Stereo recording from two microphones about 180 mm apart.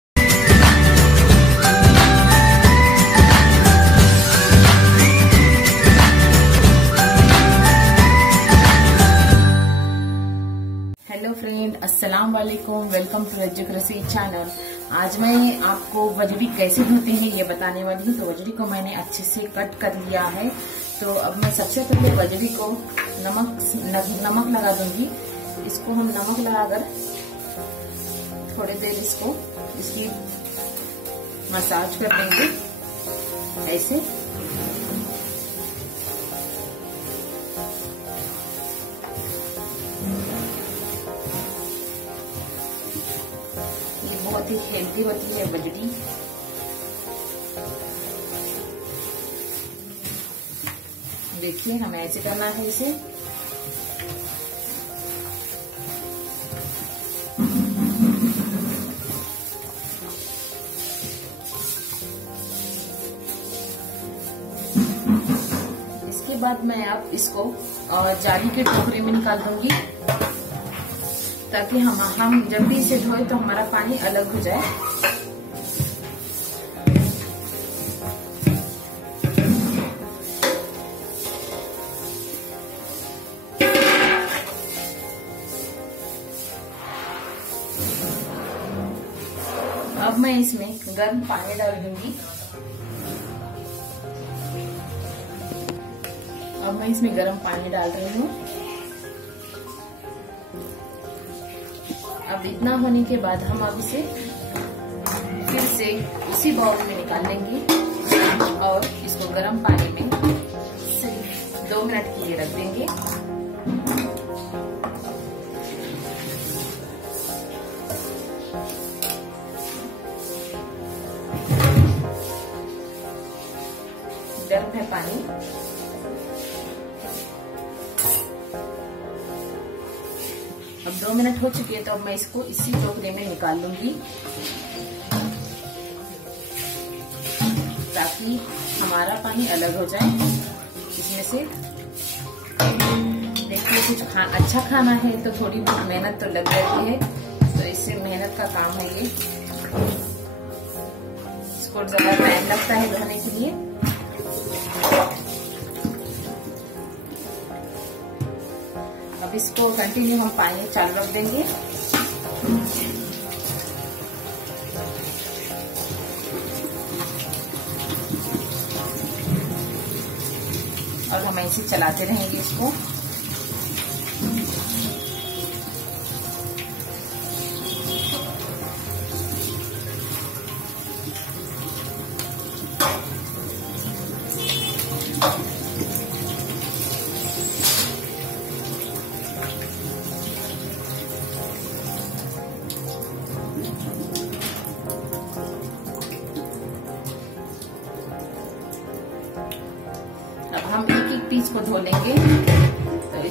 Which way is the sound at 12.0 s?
80° right.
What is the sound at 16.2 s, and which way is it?
A woman's voice, 80° right.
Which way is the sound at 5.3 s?
Centre (ahead or behind).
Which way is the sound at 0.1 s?
Centre (ahead or behind).